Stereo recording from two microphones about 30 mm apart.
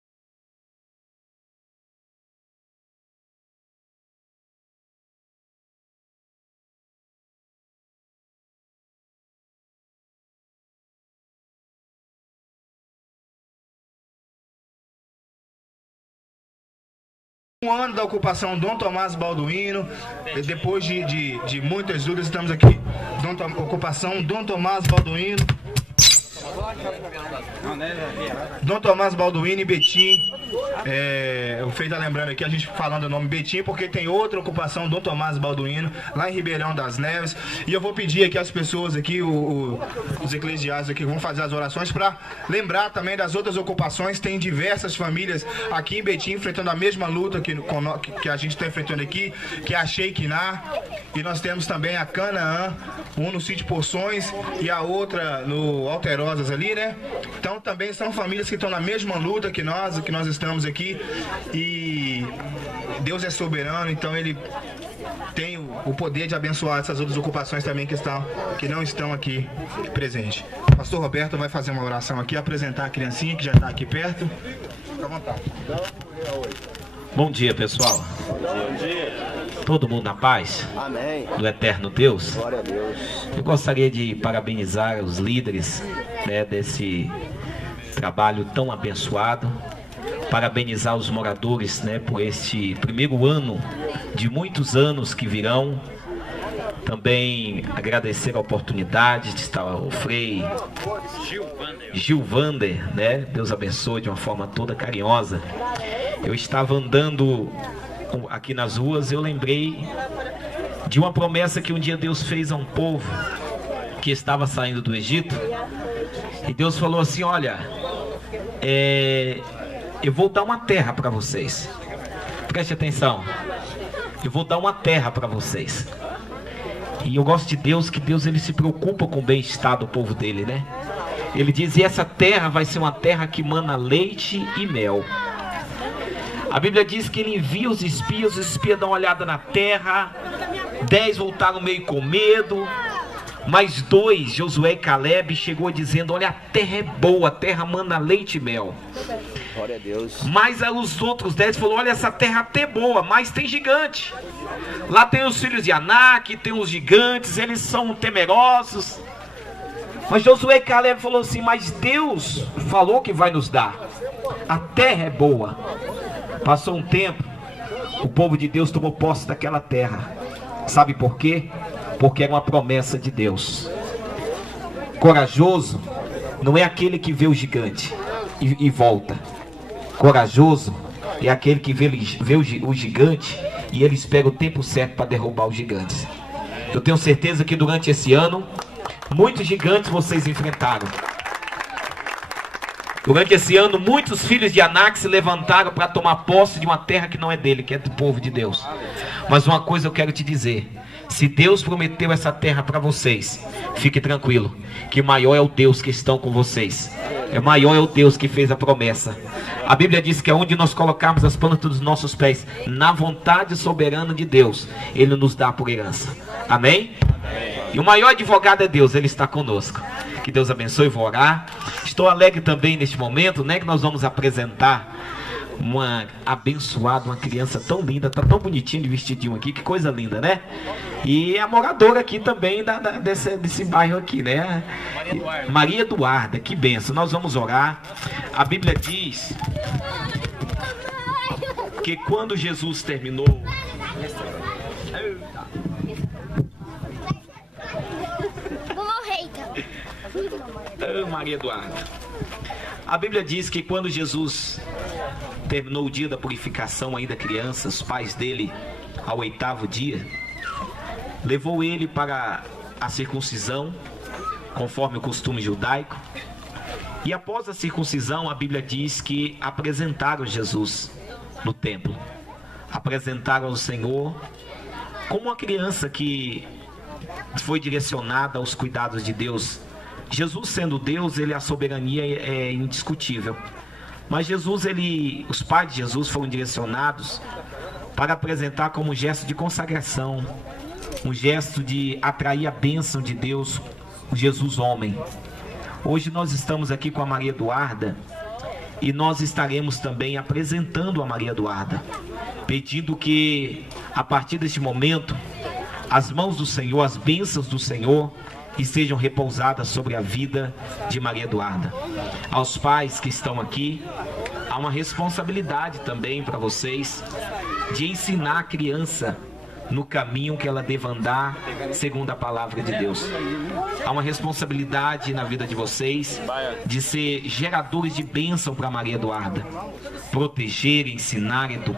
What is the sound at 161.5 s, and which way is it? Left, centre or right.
A man's voice, centre.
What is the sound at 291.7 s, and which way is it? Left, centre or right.
A man's voice, centre.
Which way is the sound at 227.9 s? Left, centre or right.
Left.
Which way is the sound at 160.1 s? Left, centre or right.
Left.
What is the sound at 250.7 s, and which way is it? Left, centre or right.
A man's voice, left.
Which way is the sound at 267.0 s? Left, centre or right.
Left.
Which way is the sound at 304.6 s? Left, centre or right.
Centre.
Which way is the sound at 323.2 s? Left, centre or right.
Centre.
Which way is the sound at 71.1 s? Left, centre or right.
Left.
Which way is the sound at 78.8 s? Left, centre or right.
Centre.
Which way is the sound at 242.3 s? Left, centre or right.
Left.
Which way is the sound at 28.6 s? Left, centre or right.
Left.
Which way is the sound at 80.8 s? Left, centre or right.
Left.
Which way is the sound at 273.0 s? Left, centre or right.
Centre.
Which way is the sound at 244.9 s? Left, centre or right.
Centre.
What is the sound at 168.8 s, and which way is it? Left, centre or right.
Speech, left.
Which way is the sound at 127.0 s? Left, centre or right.
Centre.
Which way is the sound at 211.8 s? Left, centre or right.
Left.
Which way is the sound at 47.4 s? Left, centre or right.
Left.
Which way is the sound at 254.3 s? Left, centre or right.
Left.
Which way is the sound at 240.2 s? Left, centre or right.
Left.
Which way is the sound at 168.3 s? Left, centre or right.
Centre.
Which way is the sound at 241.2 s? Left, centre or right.
Left.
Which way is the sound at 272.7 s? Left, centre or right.
Left.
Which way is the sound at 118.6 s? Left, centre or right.
Left.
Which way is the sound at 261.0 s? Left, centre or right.
Left.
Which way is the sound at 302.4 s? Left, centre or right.
Left.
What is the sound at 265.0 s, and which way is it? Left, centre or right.
Speech, left.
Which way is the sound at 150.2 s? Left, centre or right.
Left.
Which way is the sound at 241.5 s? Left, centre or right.
Centre.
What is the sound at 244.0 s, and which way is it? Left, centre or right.
Speech, centre.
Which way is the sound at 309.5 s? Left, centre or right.
Left.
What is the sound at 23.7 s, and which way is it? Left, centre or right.
Speech, left.